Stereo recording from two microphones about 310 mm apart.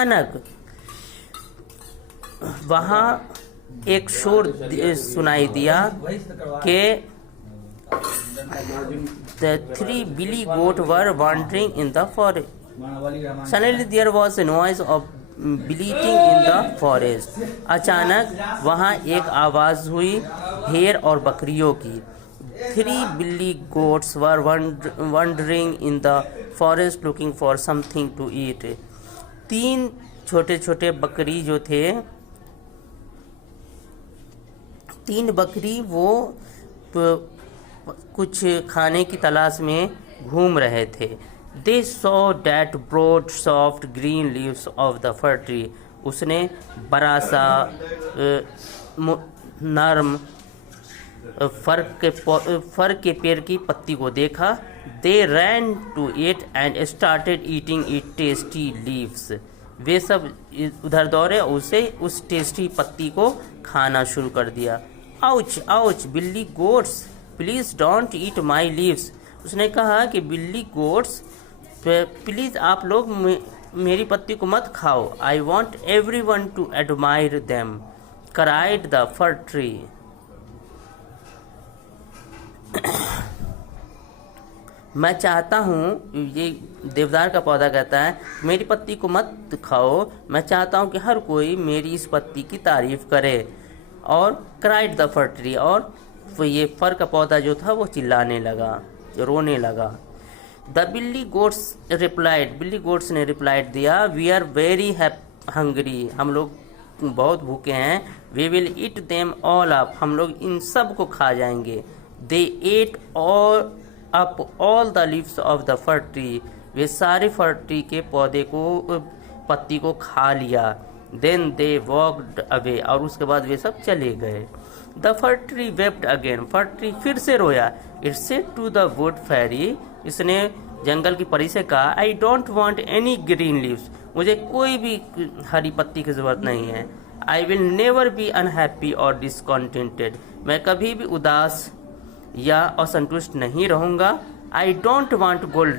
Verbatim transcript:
अचानक वहाँ एक शोर सुनाई दिया कि the three billy goat were wandering in the forest. Suddenly there was a noise of bleating in the forest. अचानक वहाँ एक आवाज़ हुई भेड़ और बकरियों की. Three billy goats were wandering in the forest looking for something to eat. तीन छोटे छोटे बकरी जो थे, तीन बकरी वो कुछ खाने की तलाश में घूम रहे थे. They saw that broad soft green leaves of the fir tree. उसने बड़ा सा नरम फर के फर के पेड़ की पत्ती को देखा. They ran to it and started eating its tasty leaves. वे सब उधर दौड़े और उसे उस टेस्टी पत्ती को खाना शुरू कर दिया. Ouch, ouch, billy goats, please don't eat my leaves. उसने कहा कि बिल्ली गोट्स, प्लीज़ आप लोग मेरी पत्ती को मत खाओ. I want everyone to admire them, cried the fir tree. मैं चाहता हूँ, ये देवदार का पौधा कहता है, मेरी पत्ती को मत खाओ, मैं चाहता हूँ कि हर कोई मेरी इस पत्ती की तारीफ़ करे. और क्राइड द फर ट्री, और ये फर का पौधा जो था वो चिल्लाने लगा, रोने लगा. द बिल्ली गोट्स रिप्लाइड, बिल्ली गोट्स ने रिप्लाइड दिया, वी आर वेरी हंग्री, हम लोग बहुत भूखे हैं. We will eat them all up, हम लोग इन सब को खा जाएंगे. दे at all up all the leaves of the for tree, वे सारे फर ट्री के पौधे को, पत्ती को खा लिया. देन दे वॉक्ड अवे, और उसके बाद वे सब चले गए. The for tree wept again, for tree फिर से रोया. It said to the wood फेरी, इसने जंगल की परी से कहा, I don't want any green leaves, मुझे कोई भी हरी पत्ती की ज़रूरत नहीं है. I will never be unhappy और डिसकॉन्टेंटेड, मैं कभी भी उदास या असंतुष्ट नहीं रहूँगा. I don't want gold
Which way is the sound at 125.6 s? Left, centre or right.
Centre.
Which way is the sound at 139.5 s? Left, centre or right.
Left.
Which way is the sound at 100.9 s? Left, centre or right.
Left.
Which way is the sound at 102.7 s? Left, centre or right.
Left.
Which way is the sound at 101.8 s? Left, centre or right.
Centre.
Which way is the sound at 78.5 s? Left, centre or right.
Centre.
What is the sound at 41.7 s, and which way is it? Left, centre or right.
Speech, left.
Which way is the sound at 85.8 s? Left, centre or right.
Left.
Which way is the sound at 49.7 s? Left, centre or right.
Left.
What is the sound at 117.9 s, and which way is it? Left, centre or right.
A woman's voice, left.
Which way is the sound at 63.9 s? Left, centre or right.
Left.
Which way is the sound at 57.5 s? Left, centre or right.
Centre.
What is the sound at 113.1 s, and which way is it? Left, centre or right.
A woman's voice, left.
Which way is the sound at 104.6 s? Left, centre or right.
Left.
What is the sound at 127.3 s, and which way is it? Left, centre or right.
A man's voice, left.